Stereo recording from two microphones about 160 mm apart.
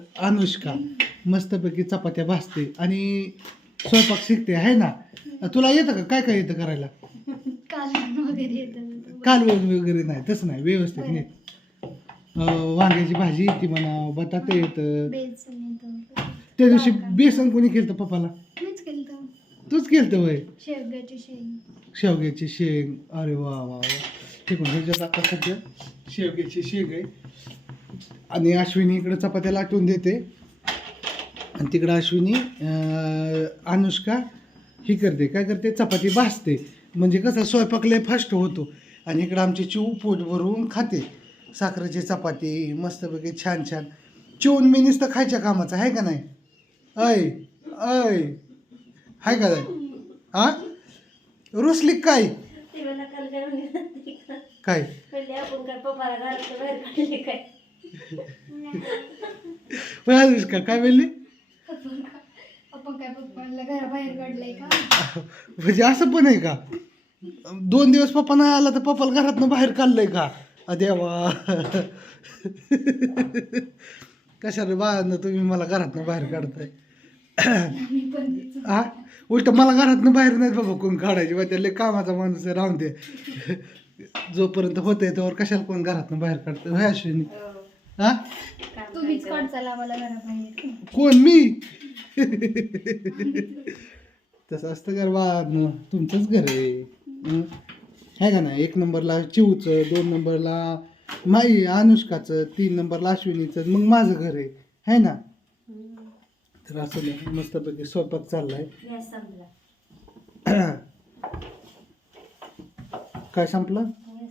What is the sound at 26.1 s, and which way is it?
Speech, centre (ahead or behind).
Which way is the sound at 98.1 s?
25° left (ahead or behind).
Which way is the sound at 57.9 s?
5° right (ahead or behind).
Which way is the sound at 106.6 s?
15° left (ahead or behind).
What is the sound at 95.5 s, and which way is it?
Speech, 40° left (ahead or behind).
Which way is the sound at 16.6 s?
5° left (ahead or behind).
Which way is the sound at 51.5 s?
5° right (ahead or behind).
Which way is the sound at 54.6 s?
Centre (ahead or behind).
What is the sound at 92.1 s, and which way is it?
Speech, 10° left (ahead or behind).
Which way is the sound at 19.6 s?
5° left (ahead or behind).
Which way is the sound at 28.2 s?
5° left (ahead or behind).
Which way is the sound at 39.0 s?
5° right (ahead or behind).